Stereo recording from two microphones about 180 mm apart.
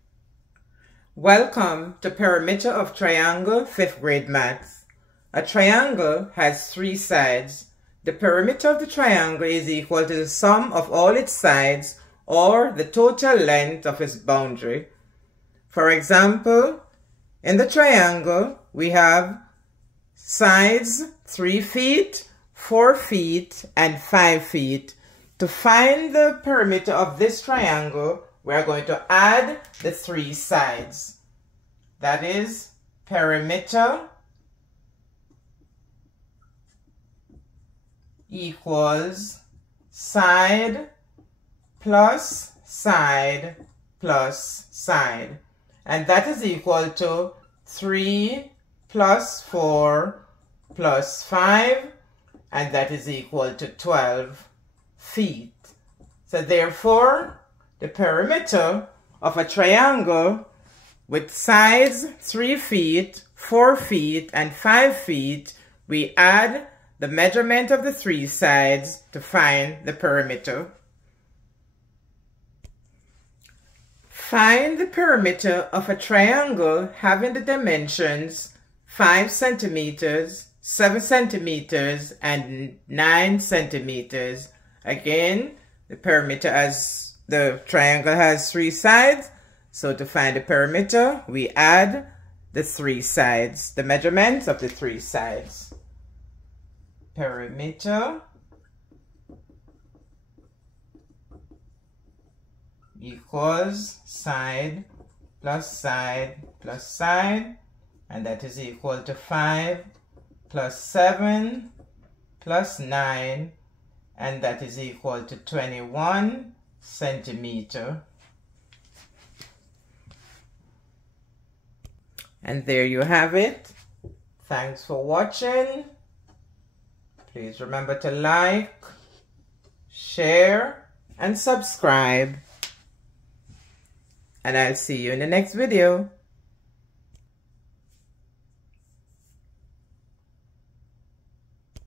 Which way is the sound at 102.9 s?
5° left (ahead or behind).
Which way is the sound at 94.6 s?
10° left (ahead or behind).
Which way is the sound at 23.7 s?
15° left (ahead or behind).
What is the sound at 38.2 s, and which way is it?
A woman's voice, 15° left (ahead or behind).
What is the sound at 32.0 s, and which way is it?
Speech, 10° left (ahead or behind).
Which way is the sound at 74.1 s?
10° left (ahead or behind).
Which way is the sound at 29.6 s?
Centre (ahead or behind).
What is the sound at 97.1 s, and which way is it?
Speech, 5° left (ahead or behind).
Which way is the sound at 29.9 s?
15° left (ahead or behind).